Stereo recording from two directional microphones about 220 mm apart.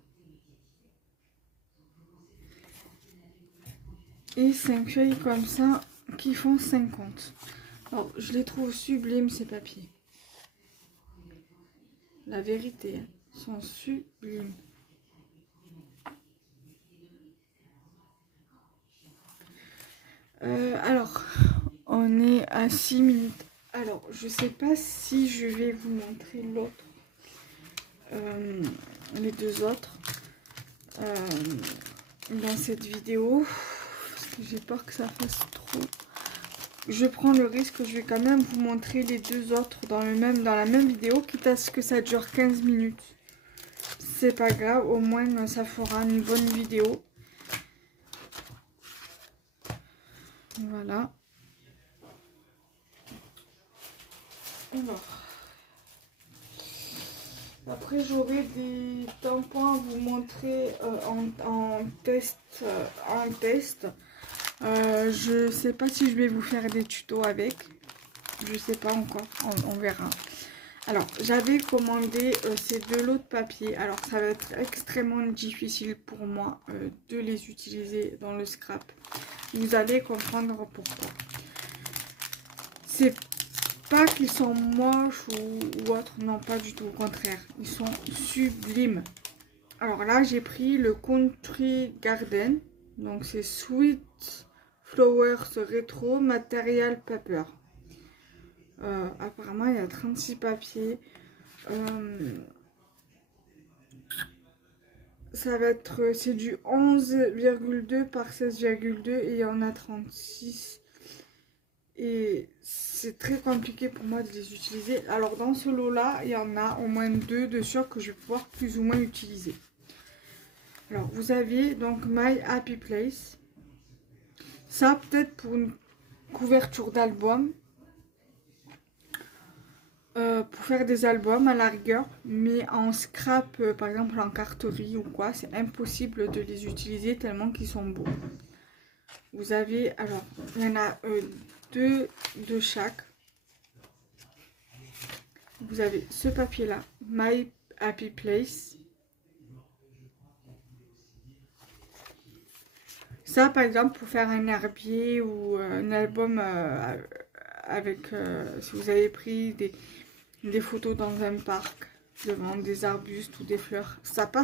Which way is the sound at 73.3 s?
50° right (ahead or behind).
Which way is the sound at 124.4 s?
50° right (ahead or behind).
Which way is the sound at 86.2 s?
45° right (ahead or behind).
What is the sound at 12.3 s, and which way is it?
Speech, 40° right (ahead or behind).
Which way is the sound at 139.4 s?
45° right (ahead or behind).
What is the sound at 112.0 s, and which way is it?
Speech, 45° right (ahead or behind).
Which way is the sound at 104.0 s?
45° right (ahead or behind).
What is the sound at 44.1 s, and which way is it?
Speech, 45° right (ahead or behind).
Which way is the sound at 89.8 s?
50° right (ahead or behind).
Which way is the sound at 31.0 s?
45° right (ahead or behind).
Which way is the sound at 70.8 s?
45° right (ahead or behind).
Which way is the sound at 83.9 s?
45° right (ahead or behind).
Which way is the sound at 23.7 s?
45° right (ahead or behind).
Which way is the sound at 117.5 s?
45° right (ahead or behind).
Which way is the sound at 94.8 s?
45° right (ahead or behind).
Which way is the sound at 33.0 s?
45° right (ahead or behind).